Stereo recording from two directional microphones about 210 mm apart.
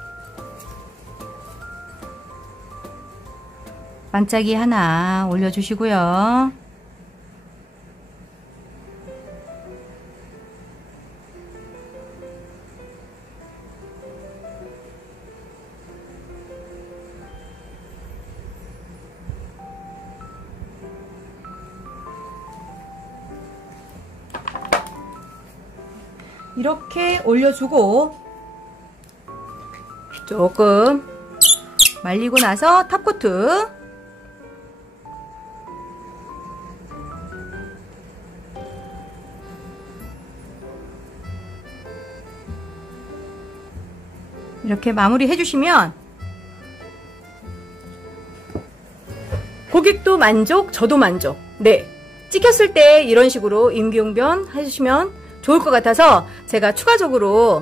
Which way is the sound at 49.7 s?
5° right (ahead or behind).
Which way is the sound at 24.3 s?
40° left (ahead or behind).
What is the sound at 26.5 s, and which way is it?
Speech, 30° right (ahead or behind).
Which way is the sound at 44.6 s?
5° left (ahead or behind).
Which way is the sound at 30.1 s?
5° right (ahead or behind).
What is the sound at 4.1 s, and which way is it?
Speech, centre (ahead or behind).